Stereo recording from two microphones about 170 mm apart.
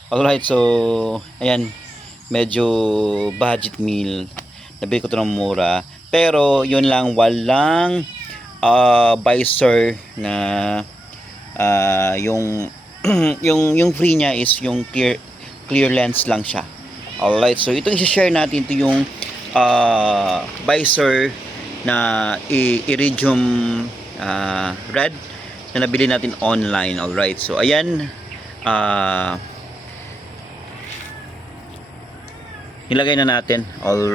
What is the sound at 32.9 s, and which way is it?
Speech, 30° left (ahead or behind).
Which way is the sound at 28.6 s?
10° left (ahead or behind).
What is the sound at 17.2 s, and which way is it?
Speech, centre (ahead or behind).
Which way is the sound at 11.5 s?
15° left (ahead or behind).